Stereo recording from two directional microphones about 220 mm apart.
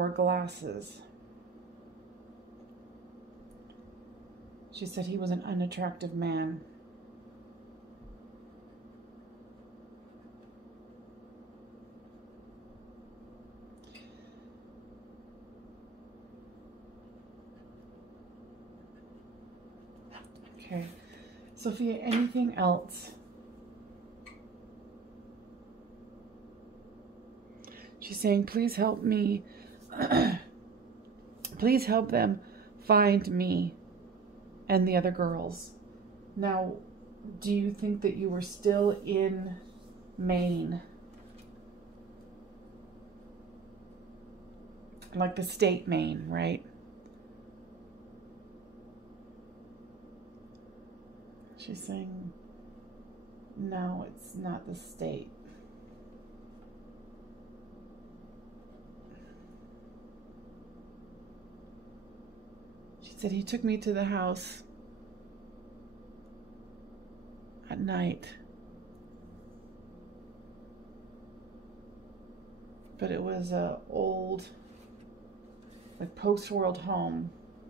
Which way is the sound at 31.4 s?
45° right (ahead or behind).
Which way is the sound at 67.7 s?
50° right (ahead or behind).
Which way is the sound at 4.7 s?
50° right (ahead or behind).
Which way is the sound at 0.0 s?
50° right (ahead or behind).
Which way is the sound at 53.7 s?
50° right (ahead or behind).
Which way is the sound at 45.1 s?
50° right (ahead or behind).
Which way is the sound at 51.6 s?
50° right (ahead or behind).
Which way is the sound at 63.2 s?
50° right (ahead or behind).